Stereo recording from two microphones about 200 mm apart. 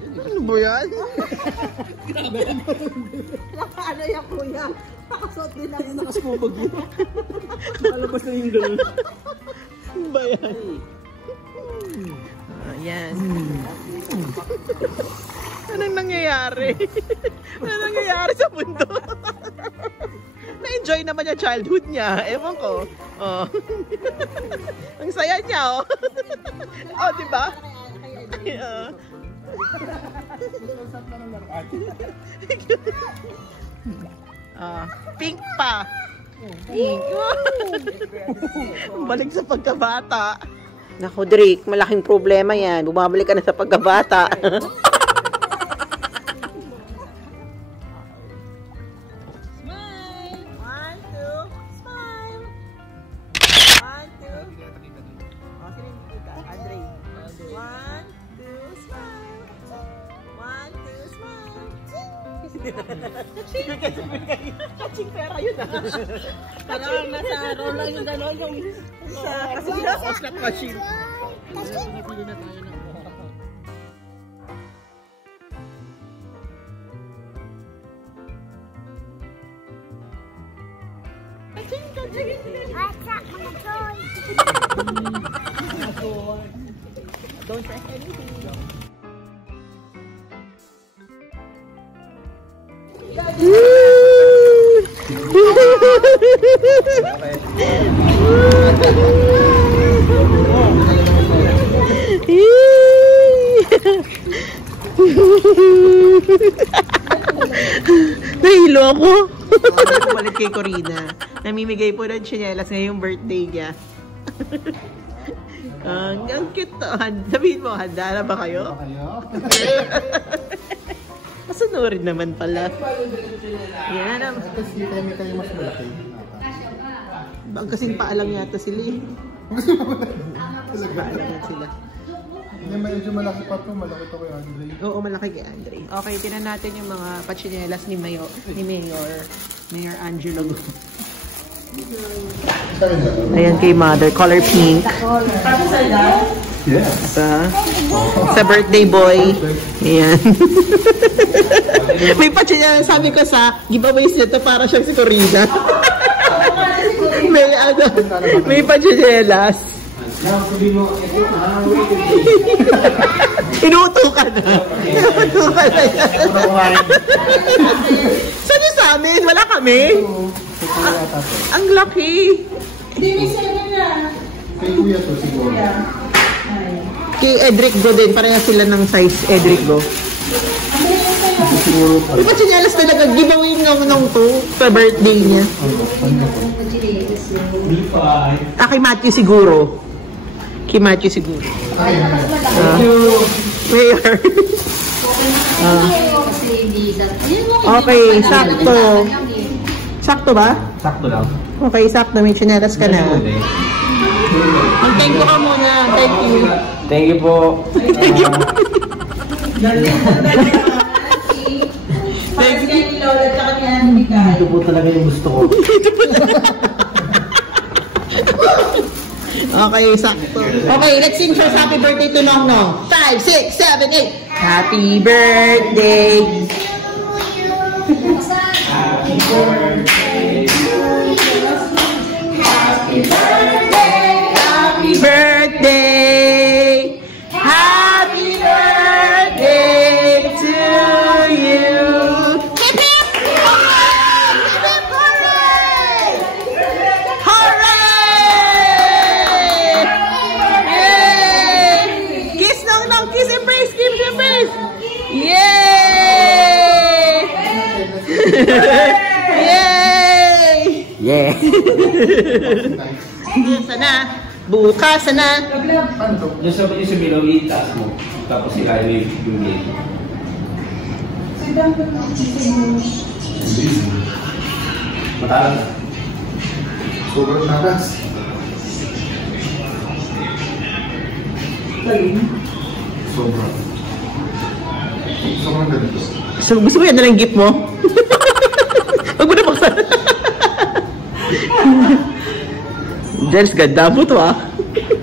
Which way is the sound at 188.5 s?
15° right (ahead or behind).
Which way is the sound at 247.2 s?
10° right (ahead or behind).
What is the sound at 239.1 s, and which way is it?
Choir, 5° right (ahead or behind).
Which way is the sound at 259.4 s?
5° right (ahead or behind).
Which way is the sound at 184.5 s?
10° right (ahead or behind).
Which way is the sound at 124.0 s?
10° right (ahead or behind).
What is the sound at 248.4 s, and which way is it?
Crowd, 10° right (ahead or behind).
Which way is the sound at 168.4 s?
20° right (ahead or behind).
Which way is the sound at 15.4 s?
Centre (ahead or behind).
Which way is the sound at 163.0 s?
10° right (ahead or behind).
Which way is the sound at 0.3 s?
20° right (ahead or behind).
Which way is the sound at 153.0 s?
25° right (ahead or behind).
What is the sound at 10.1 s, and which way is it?
Speech, 25° right (ahead or behind).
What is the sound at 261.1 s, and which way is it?
Laughter, 15° right (ahead or behind).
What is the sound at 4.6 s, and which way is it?
Speech, 15° left (ahead or behind).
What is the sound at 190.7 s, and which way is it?
A woman's voice, 10° right (ahead or behind).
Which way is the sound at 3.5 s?
5° left (ahead or behind).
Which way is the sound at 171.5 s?
10° right (ahead or behind).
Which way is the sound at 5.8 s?
15° right (ahead or behind).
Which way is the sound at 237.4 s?
10° right (ahead or behind).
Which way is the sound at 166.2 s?
Centre (ahead or behind).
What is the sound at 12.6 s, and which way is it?
Speech, 5° right (ahead or behind).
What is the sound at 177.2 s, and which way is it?
Speech, 15° right (ahead or behind).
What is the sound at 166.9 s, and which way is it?
Speech, 15° right (ahead or behind).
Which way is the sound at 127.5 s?
20° right (ahead or behind).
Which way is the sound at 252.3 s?
15° right (ahead or behind).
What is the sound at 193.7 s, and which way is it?
A woman's voice, 10° right (ahead or behind).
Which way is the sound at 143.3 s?
5° right (ahead or behind).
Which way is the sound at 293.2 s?
10° right (ahead or behind).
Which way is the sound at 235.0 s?
10° right (ahead or behind).